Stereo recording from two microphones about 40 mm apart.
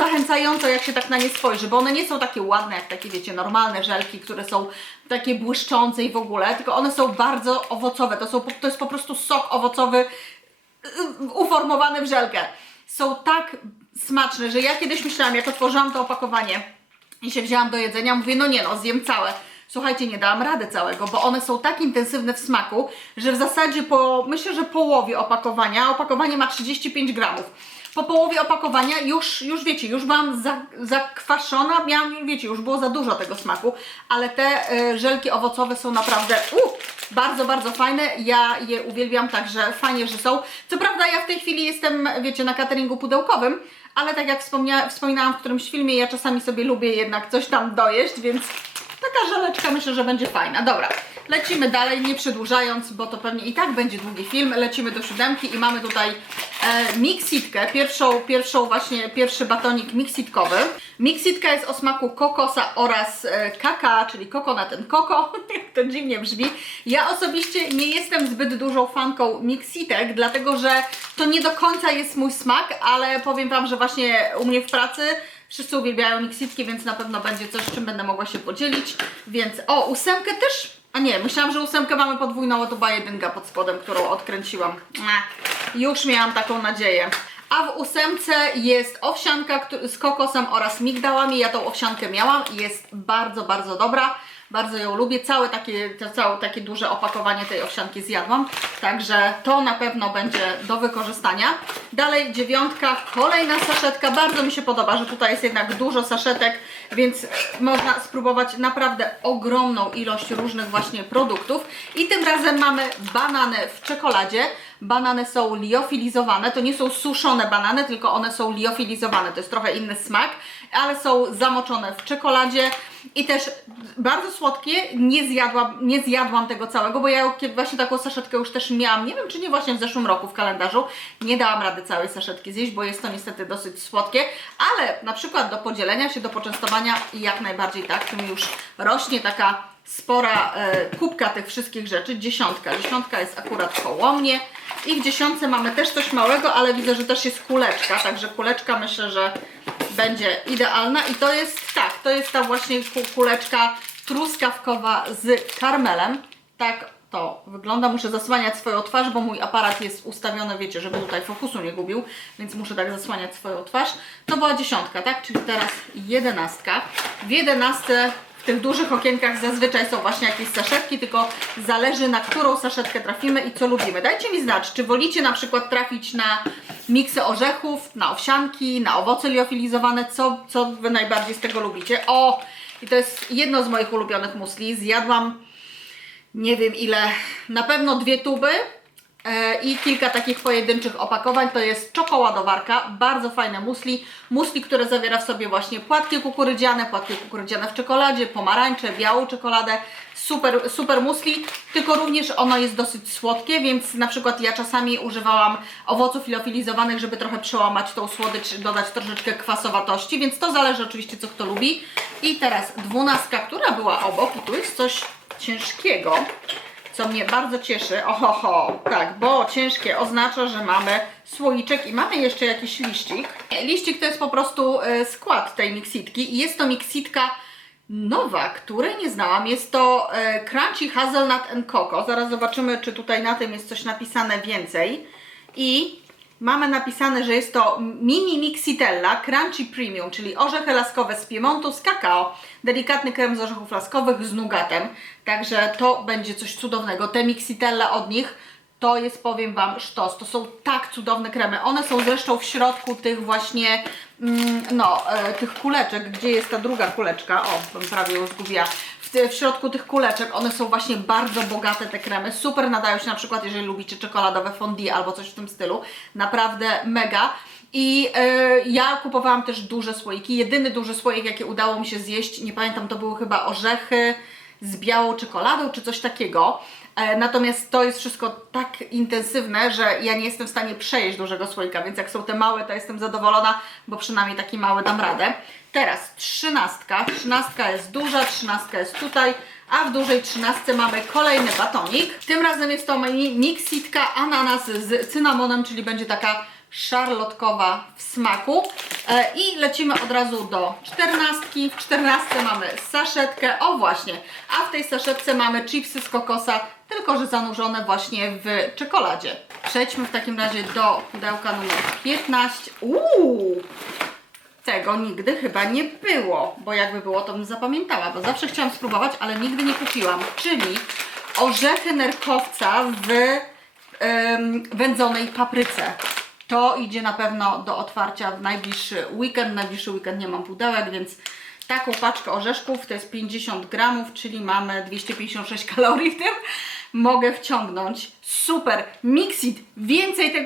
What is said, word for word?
zachęcająco, jak się tak na nie spojrzy, bo one nie są takie ładne jak takie, wiecie, normalne żelki, które są takie błyszczące i w ogóle, tylko one są bardzo owocowe. To, są, to jest po prostu sok owocowy uformowany w żelkę. Są tak smaczne, że ja kiedyś myślałam, jak otworzyłam to opakowanie i się wzięłam do jedzenia, mówię, no nie no, zjem całe. Słuchajcie, nie dałam rady całego, bo one są tak intensywne w smaku, że w zasadzie po, myślę, że połowie opakowania, opakowanie ma trzydzieści pięć gramów, po połowie opakowania już, już wiecie, już byłam za, zakwaszona, miałam, wiecie, już było za dużo tego smaku, ale te y, żelki owocowe są naprawdę uh, bardzo, bardzo fajne, ja je uwielbiam, także fajnie, że są. Co prawda ja w tej chwili jestem, wiecie, na cateringu pudełkowym, ale tak jak wspomnia, wspominałam w którymś filmie, ja czasami sobie lubię jednak coś tam dojeść, więc taka żeleczka myślę, że będzie fajna. Dobra, lecimy dalej, nie przedłużając, bo to pewnie i tak będzie długi film. Lecimy do siódemki i mamy tutaj e, mixitkę, pierwszą, pierwszą właśnie, pierwszy batonik mixitkowy. Mixitka jest o smaku kokosa oraz e, kaka, czyli koko na ten koko, jak to dziwnie brzmi. Ja osobiście nie jestem zbyt dużą fanką mixitek, dlatego że to nie do końca jest mój smak, ale powiem Wam, że właśnie u mnie w pracy wszyscy uwielbiają miksitki, więc na pewno będzie coś, z czym będę mogła się podzielić. Więc, o, ósemkę też? A nie, myślałam, że ósemkę mamy podwójną, a to była jedynka pod spodem, którą odkręciłam. Ech, już miałam taką nadzieję. A w ósemce jest owsianka z kokosem oraz migdałami. Ja tą owsiankę miałam i jest bardzo, bardzo dobra. Bardzo ją lubię. Całe takie, to całe takie duże opakowanie tej owsianki zjadłam. Także to na pewno będzie do wykorzystania. Dalej dziewiątka, kolejna saszetka. Bardzo mi się podoba, że tutaj jest jednak dużo saszetek, więc można spróbować naprawdę ogromną ilość różnych właśnie produktów. I tym razem mamy banany w czekoladzie. Banany są liofilizowane, to nie są suszone banany, tylko one są liofilizowane. To jest trochę inny smak, ale są zamoczone w czekoladzie i też bardzo słodkie. Nie zjadłam, nie zjadłam tego całego, bo ja właśnie taką saszetkę już też miałam, nie wiem czy nie właśnie w zeszłym roku w kalendarzu. Nie dałam rady całej saszetki zjeść, bo jest to niestety dosyć słodkie, ale na przykład do podzielenia się, do poczęstowania jak najbardziej tak, tu mi już rośnie taka spora e, kubka tych wszystkich rzeczy. Dziesiątka. Dziesiątka jest akurat koło mnie. I w dziesiątce mamy też coś małego, ale widzę, że też jest kuleczka. Także kuleczka myślę, że będzie idealna. I to jest, tak, to jest ta właśnie kuleczka truskawkowa z karmelem. Tak to wygląda. Muszę zasłaniać swoją twarz, bo mój aparat jest ustawiony, wiecie, żeby tutaj fokusu nie gubił, więc muszę tak zasłaniać swoją twarz. To była dziesiątka, tak? Czyli teraz jedenastka. W jedenastce w tych dużych okienkach zazwyczaj są właśnie jakieś saszetki, tylko zależy na którą saszetkę trafimy i co lubimy. Dajcie mi znać, czy wolicie na przykład trafić na miksy orzechów, na owsianki, na owoce liofilizowane, co, co Wy najbardziej z tego lubicie. O, i to jest jedno z moich ulubionych musli. Zjadłam nie wiem ile, na pewno dwie tuby I kilka takich pojedynczych opakowań. To jest czekoladowarka, bardzo fajne musli. Musli, które zawiera w sobie właśnie płatki kukurydziane, płatki kukurydziane w czekoladzie, pomarańcze, białą czekoladę. Super, super musli, tylko również ono jest dosyć słodkie, więc na przykład ja czasami używałam owoców liofilizowanych, żeby trochę przełamać tą słodycz, dodać troszeczkę kwasowatości, więc to zależy oczywiście, co kto lubi. I teraz dwunastka, która była obok, i tu jest coś ciężkiego, co mnie bardzo cieszy. Ohoho, tak, bo ciężkie oznacza, że mamy słoiczek i mamy jeszcze jakiś liścik. Liścik to jest po prostu skład tej miksitki i jest to miksitka nowa, której nie znałam. Jest to Crunchy Hazelnut and Coco. Zaraz zobaczymy, czy tutaj na tym jest coś napisane więcej. I mamy napisane, że jest to mini mixitella Crunchy Premium, czyli orzechy laskowe z Piemontu, z kakao, delikatny krem z orzechów laskowych z nugatem. Także to będzie coś cudownego. Te mixitella od nich to jest, powiem Wam, sztos. To są tak cudowne kremy. One są zresztą w środku tych właśnie, mm, no, e, tych kuleczek. Gdzie jest ta druga kuleczka? O, bym prawie ją zgubiła. W, w środku tych kuleczek one są właśnie bardzo bogate, te kremy. Super nadają się na przykład, jeżeli lubicie czekoladowe fondue albo coś w tym stylu. Naprawdę mega. I yy, ja kupowałam też duże słoiki. Jedyny duży słoik, jaki udało mi się zjeść, nie pamiętam, to były chyba orzechy z białą czekoladą czy coś takiego. Natomiast to jest wszystko tak intensywne, że ja nie jestem w stanie przejeść dużego słoika, więc jak są te małe, to jestem zadowolona, bo przynajmniej taki mały dam radę. Teraz trzynastka. Trzynastka jest duża, trzynastka jest tutaj, a w dużej trzynastce mamy kolejny batonik. Tym razem jest to miksitka ananas z cynamonem, czyli będzie taka szarlotkowa w smaku. I lecimy od razu do czternastki. W czternastce mamy saszetkę, o właśnie, a w tej saszetce mamy chipsy z kokosa, tylko że zanurzone właśnie w czekoladzie. Przejdźmy w takim razie do pudełka numer piętnaście. Uuu, tego nigdy chyba nie było, bo jakby było, to bym zapamiętała, bo zawsze chciałam spróbować, ale nigdy nie kupiłam. Czyli orzechy nerkowca w ym, wędzonej papryce. To idzie na pewno do otwarcia w najbliższy weekend. Najbliższy weekend nie mam pudełek, więc taką paczkę orzeszków, to jest pięćdziesiąt gramów, czyli mamy dwieście pięćdziesiąt sześć kalorii w tym, mogę wciągnąć. Super! Mixit! Więcej tego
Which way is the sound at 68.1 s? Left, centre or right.
Centre.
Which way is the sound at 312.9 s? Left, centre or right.
Centre.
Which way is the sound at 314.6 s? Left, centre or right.
Centre.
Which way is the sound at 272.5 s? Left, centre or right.
Centre.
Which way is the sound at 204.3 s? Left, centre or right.
Centre.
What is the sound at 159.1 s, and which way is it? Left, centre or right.
Speech, centre.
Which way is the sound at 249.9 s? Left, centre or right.
Centre.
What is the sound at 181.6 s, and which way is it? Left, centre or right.
Speech, centre.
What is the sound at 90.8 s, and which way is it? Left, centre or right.
Speech, centre.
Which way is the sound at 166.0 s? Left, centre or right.
Centre.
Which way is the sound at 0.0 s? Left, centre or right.
Centre.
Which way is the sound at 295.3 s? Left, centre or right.
Centre.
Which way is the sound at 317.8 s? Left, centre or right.
Centre.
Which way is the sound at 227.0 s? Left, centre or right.
Centre.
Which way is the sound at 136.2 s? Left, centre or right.
Centre.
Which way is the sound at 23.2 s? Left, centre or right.
Centre.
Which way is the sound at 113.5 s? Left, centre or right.
Centre.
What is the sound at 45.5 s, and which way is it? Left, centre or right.
Speech, centre.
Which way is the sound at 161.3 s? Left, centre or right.
Centre.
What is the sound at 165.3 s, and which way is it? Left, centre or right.
Speech, left.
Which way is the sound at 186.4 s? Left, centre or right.
Centre.